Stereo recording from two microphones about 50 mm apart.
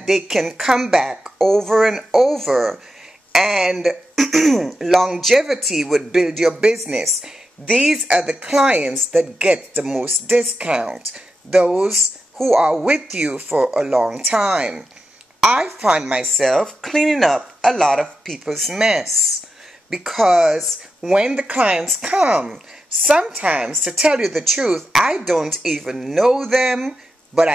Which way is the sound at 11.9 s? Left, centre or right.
Centre.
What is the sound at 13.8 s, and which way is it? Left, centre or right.
A woman's voice, centre.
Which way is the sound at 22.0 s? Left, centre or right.
Centre.